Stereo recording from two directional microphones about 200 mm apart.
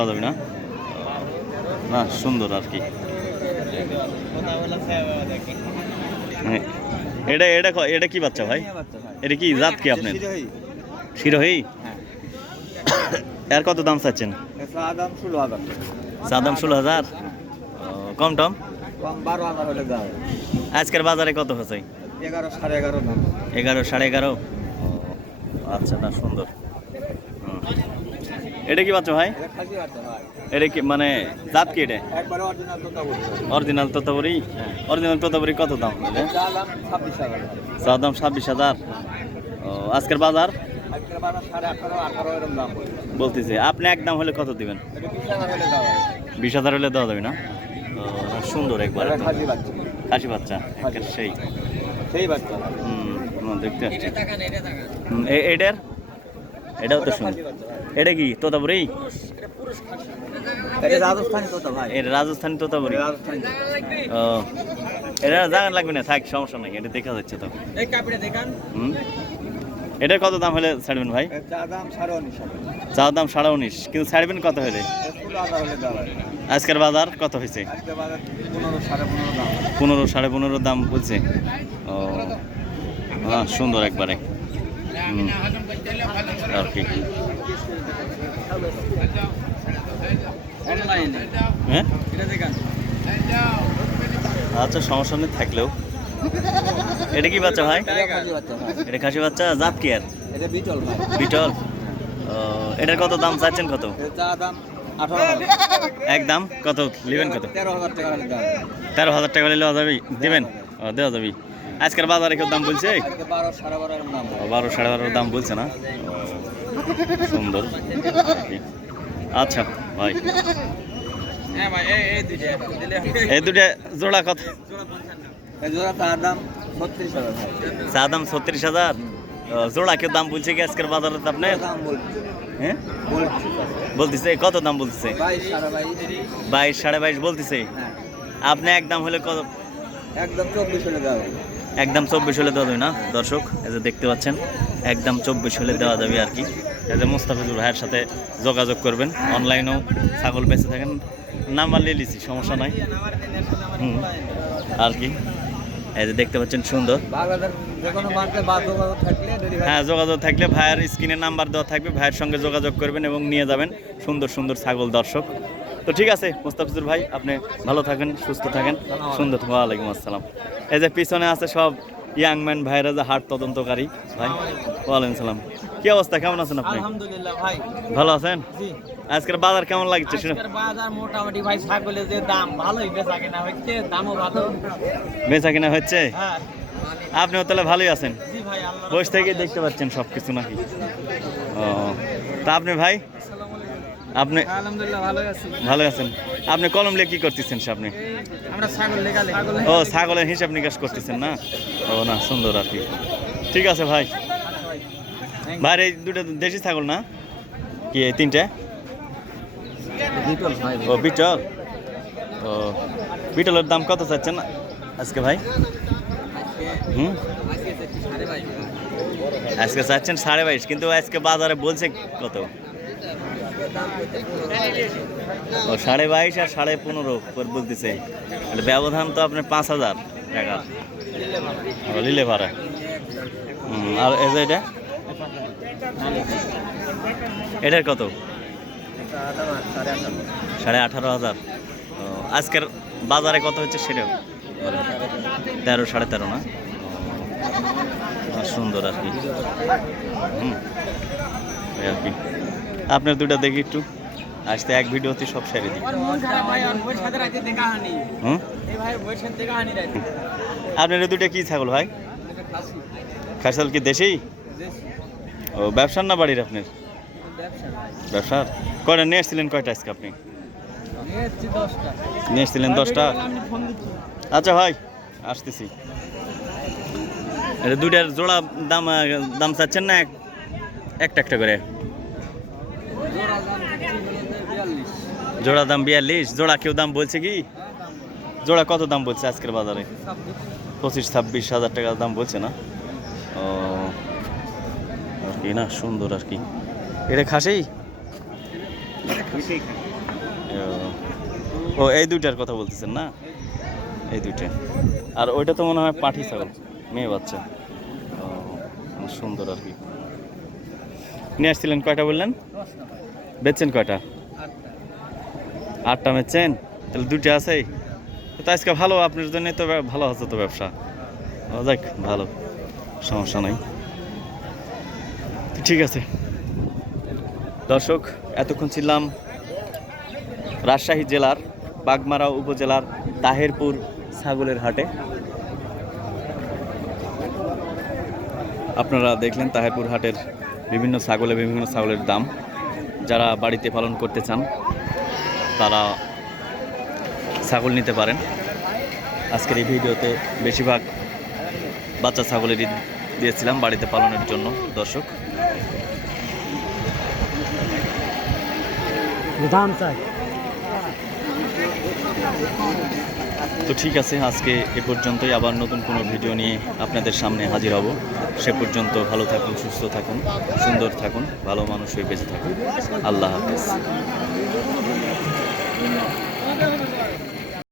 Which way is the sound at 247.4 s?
30° left (ahead or behind).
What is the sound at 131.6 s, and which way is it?
Speech, 15° right (ahead or behind).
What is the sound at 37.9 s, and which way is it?
Speech, 5° left (ahead or behind).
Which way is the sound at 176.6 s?
25° right (ahead or behind).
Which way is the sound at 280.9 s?
5° right (ahead or behind).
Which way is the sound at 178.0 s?
5° right (ahead or behind).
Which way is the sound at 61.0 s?
15° right (ahead or behind).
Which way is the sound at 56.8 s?
10° right (ahead or behind).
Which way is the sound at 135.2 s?
20° right (ahead or behind).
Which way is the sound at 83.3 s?
5° right (ahead or behind).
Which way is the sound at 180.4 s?
20° right (ahead or behind).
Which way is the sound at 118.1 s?
25° right (ahead or behind).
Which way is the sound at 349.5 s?
15° right (ahead or behind).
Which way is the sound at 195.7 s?
10° right (ahead or behind).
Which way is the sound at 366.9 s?
5° right (ahead or behind).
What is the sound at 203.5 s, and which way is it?
A man's voice, centre (ahead or behind).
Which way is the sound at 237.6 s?
Centre (ahead or behind).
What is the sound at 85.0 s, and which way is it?
Speech, 45° right (ahead or behind).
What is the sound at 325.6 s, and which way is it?
A man's voice, 5° right (ahead or behind).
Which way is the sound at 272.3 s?
5° right (ahead or behind).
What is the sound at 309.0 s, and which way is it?
A man's voice, centre (ahead or behind).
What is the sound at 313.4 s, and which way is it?
Speech, 5° right (ahead or behind).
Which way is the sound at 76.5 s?
Centre (ahead or behind).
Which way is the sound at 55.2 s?
10° right (ahead or behind).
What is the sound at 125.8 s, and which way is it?
Speech, 15° right (ahead or behind).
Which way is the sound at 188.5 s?
25° right (ahead or behind).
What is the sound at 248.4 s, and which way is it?
Speech, 5° left (ahead or behind).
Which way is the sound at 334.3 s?
20° right (ahead or behind).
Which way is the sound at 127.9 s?
5° right (ahead or behind).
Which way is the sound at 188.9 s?
5° right (ahead or behind).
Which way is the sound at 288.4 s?
5° right (ahead or behind).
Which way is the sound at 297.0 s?
10° right (ahead or behind).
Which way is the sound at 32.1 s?
15° right (ahead or behind).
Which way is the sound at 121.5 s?
65° right (ahead or behind).